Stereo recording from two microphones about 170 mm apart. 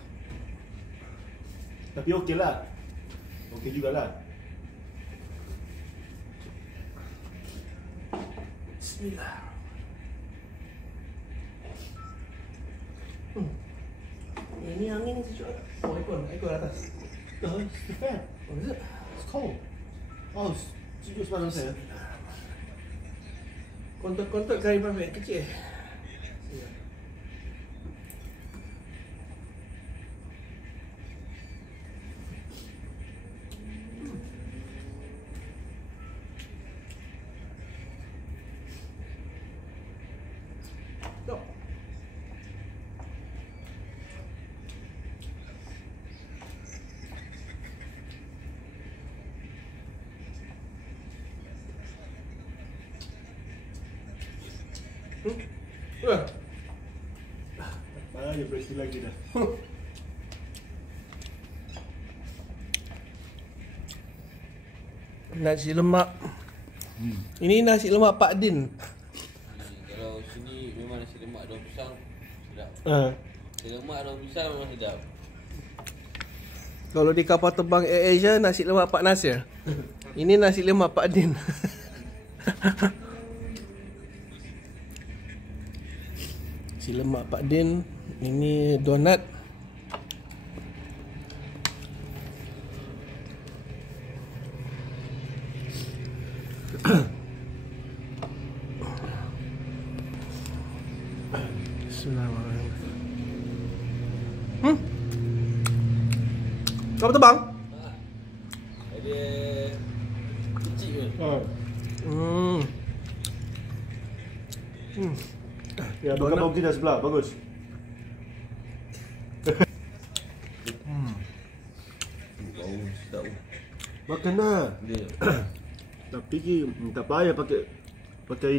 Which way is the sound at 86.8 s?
35° left (ahead or behind).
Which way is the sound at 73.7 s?
30° right (ahead or behind).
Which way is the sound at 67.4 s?
35° left (ahead or behind).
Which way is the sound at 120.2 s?
Centre (ahead or behind).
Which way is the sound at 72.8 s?
30° left (ahead or behind).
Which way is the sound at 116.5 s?
20° right (ahead or behind).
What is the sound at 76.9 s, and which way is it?
A man's voice, 20° left (ahead or behind).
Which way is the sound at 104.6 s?
5° left (ahead or behind).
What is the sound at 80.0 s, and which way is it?
Speech, 5° right (ahead or behind).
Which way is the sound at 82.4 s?
10° right (ahead or behind).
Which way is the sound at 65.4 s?
5° right (ahead or behind).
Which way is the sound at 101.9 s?
5° left (ahead or behind).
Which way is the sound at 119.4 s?
20° right (ahead or behind).